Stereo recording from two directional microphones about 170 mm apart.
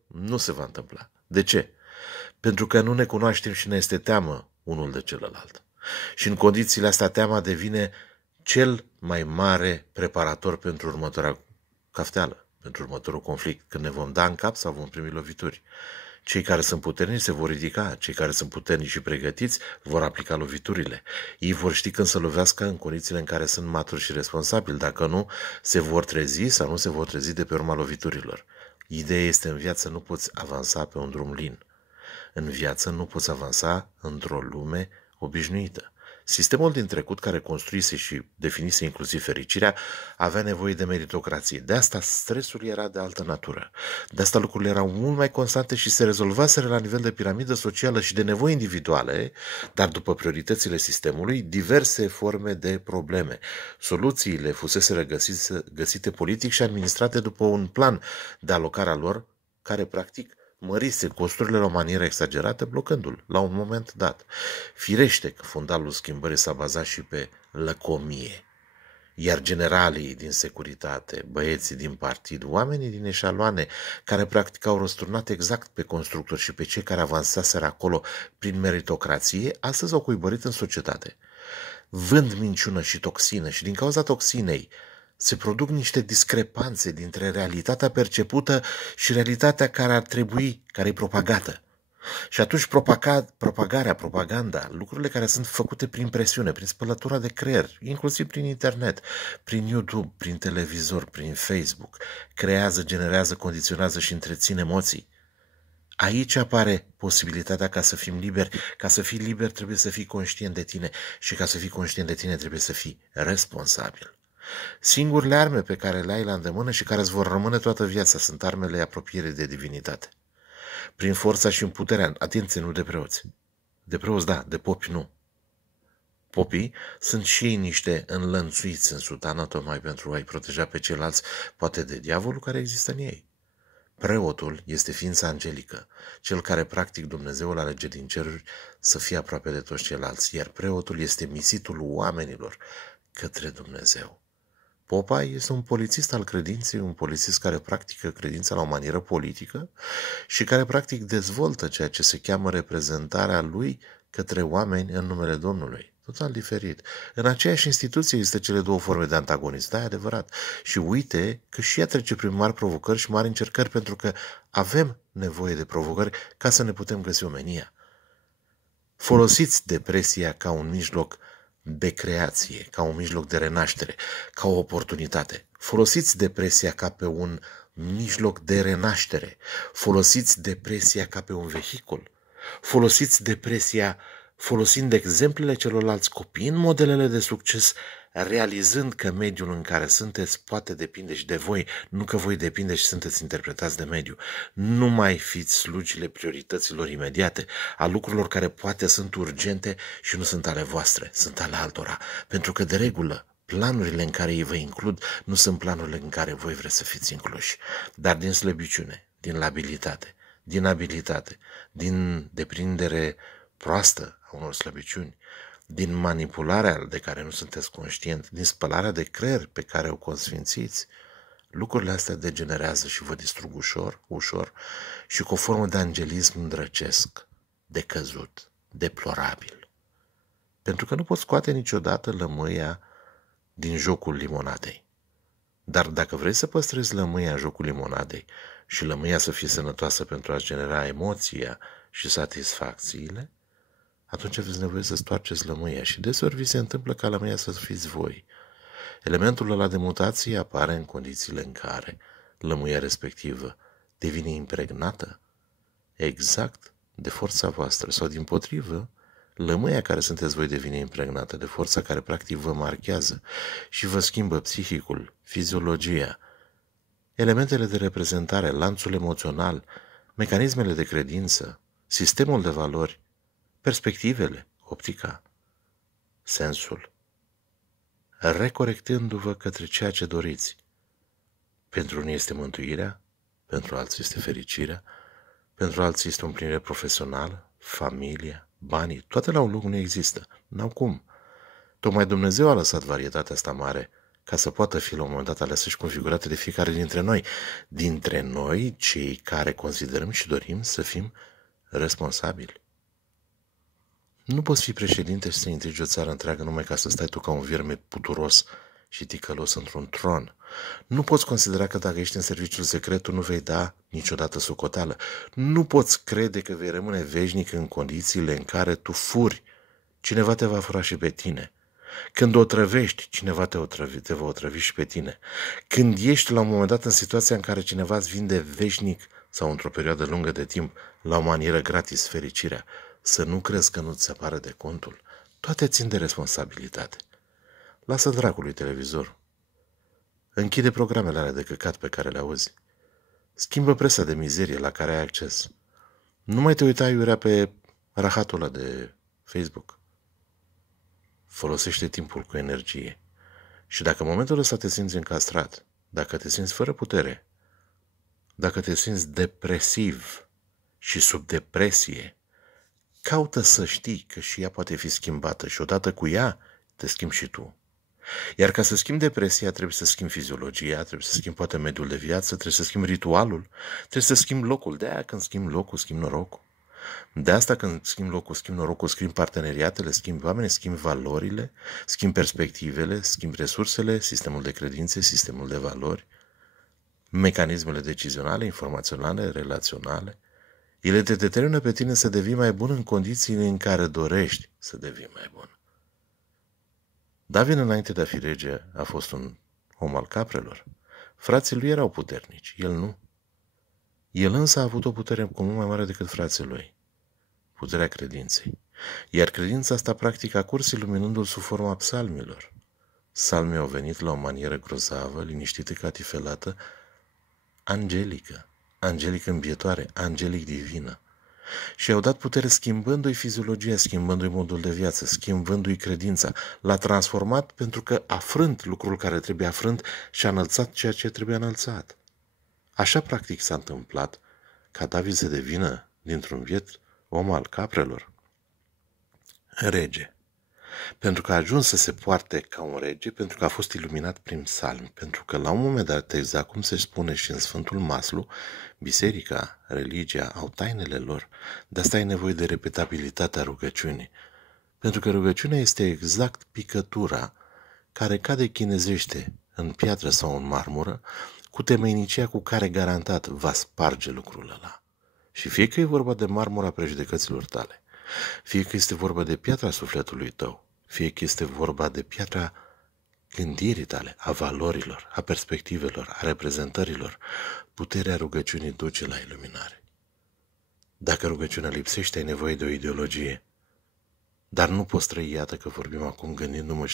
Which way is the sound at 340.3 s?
20° right (ahead or behind).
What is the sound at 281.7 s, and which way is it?
Speech, 10° right (ahead or behind).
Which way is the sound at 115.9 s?
15° right (ahead or behind).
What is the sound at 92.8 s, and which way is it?
Speech, 15° right (ahead or behind).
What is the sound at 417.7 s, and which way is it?
Speech, 20° right (ahead or behind).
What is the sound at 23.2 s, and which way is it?
Speech, 15° right (ahead or behind).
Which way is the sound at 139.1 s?
20° right (ahead or behind).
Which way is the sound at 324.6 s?
15° right (ahead or behind).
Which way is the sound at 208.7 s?
10° right (ahead or behind).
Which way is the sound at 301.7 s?
20° right (ahead or behind).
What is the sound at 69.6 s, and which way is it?
Speech, 15° right (ahead or behind).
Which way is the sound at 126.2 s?
10° right (ahead or behind).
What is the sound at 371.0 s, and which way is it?
Speech, 15° right (ahead or behind).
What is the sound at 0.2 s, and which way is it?
Speech, 25° right (ahead or behind).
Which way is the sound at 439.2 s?
15° right (ahead or behind).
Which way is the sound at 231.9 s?
15° right (ahead or behind).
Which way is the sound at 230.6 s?
15° right (ahead or behind).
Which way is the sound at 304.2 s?
20° right (ahead or behind).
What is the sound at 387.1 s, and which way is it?
Speech, 15° right (ahead or behind).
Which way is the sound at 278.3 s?
10° right (ahead or behind).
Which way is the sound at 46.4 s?
15° right (ahead or behind).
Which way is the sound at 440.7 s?
10° right (ahead or behind).